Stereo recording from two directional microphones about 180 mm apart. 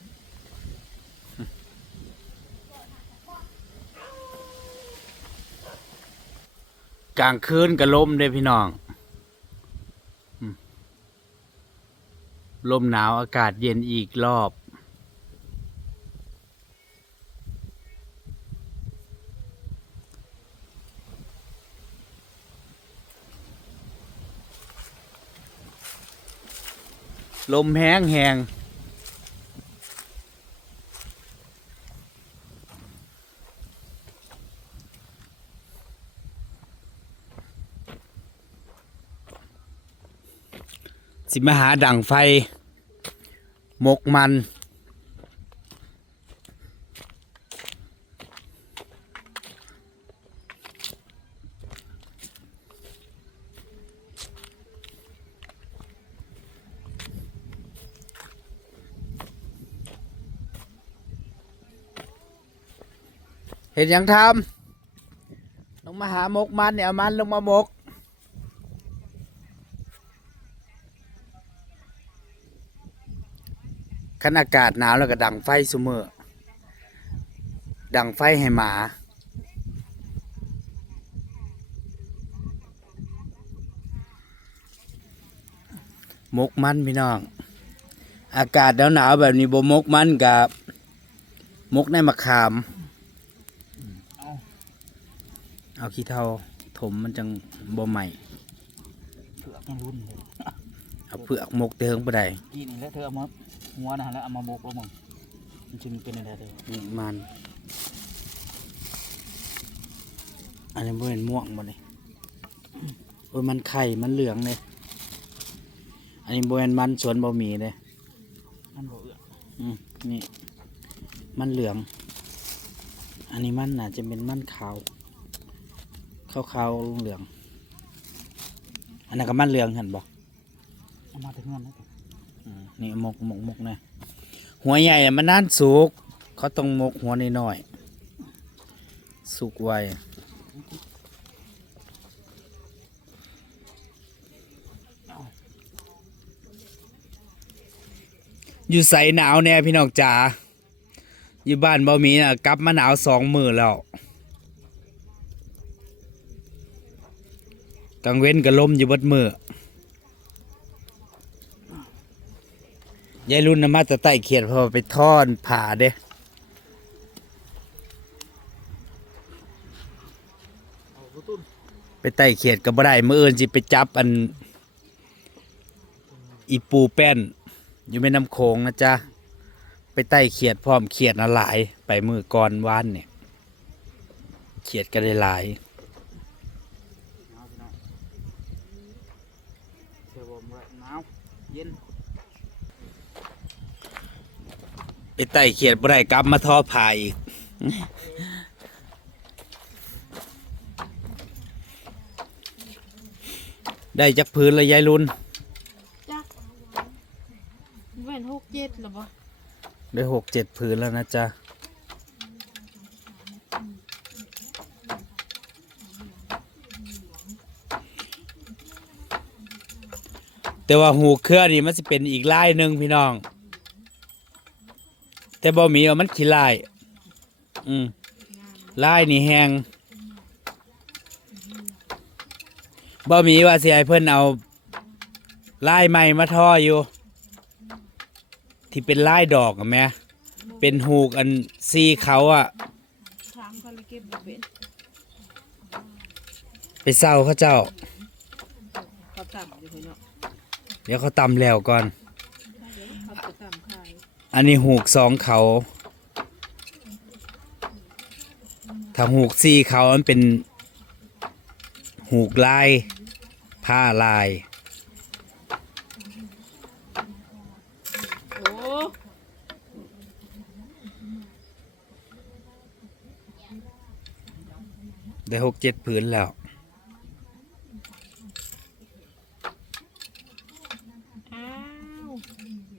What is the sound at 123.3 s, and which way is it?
Speech, 30° left (ahead or behind).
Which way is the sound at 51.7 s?
5° left (ahead or behind).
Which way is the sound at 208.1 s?
10° left (ahead or behind).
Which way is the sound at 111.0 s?
30° left (ahead or behind).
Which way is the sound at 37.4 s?
Centre (ahead or behind).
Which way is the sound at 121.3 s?
25° left (ahead or behind).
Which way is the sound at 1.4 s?
30° left (ahead or behind).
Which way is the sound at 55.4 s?
5° left (ahead or behind).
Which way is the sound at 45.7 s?
10° left (ahead or behind).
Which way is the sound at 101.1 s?
25° left (ahead or behind).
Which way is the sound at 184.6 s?
30° left (ahead or behind).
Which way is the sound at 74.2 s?
15° left (ahead or behind).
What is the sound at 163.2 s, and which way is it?
A man's voice, 60° left (ahead or behind).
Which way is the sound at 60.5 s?
10° left (ahead or behind).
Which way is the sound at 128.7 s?
15° left (ahead or behind).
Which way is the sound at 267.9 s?
5° right (ahead or behind).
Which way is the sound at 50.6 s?
5° left (ahead or behind).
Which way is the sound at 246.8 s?
50° left (ahead or behind).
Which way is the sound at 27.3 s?
10° left (ahead or behind).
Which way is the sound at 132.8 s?
30° left (ahead or behind).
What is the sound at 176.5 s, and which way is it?
Speech, 40° left (ahead or behind).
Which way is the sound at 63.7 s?
20° left (ahead or behind).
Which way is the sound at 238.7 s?
35° left (ahead or behind).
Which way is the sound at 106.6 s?
10° left (ahead or behind).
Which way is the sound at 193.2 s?
5° right (ahead or behind).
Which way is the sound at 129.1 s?
35° left (ahead or behind).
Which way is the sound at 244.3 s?
5° left (ahead or behind).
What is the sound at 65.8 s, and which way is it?
A man's voice, 20° left (ahead or behind).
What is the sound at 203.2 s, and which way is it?
Speech, 40° left (ahead or behind).